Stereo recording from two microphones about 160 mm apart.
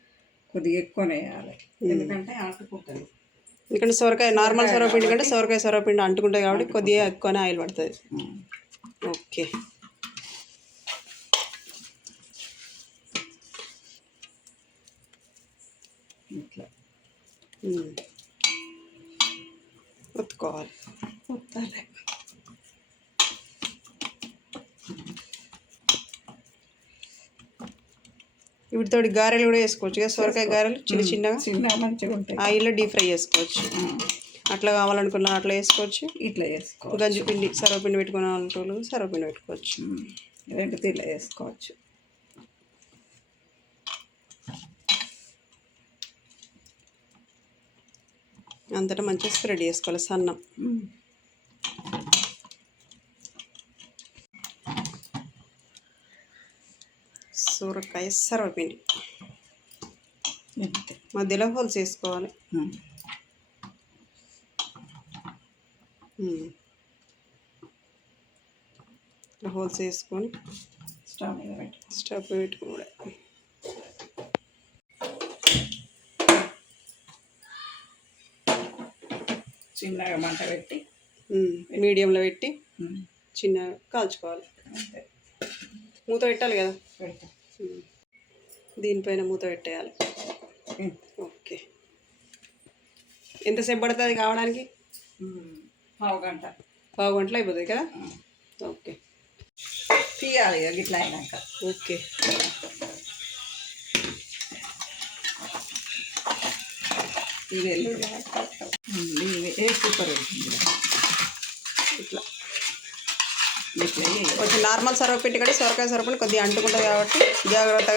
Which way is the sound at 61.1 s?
10° left (ahead or behind).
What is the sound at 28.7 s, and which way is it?
Speech, centre (ahead or behind).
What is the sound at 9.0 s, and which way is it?
Speech, 5° left (ahead or behind).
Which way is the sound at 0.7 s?
55° left (ahead or behind).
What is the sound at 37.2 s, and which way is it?
Speech, 5° left (ahead or behind).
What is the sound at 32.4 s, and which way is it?
Speech, centre (ahead or behind).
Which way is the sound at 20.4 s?
25° left (ahead or behind).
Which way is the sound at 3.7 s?
Centre (ahead or behind).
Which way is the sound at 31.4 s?
35° left (ahead or behind).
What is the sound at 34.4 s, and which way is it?
Speech, 5° left (ahead or behind).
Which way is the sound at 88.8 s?
10° left (ahead or behind).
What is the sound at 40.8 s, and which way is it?
Speech, 35° left (ahead or behind).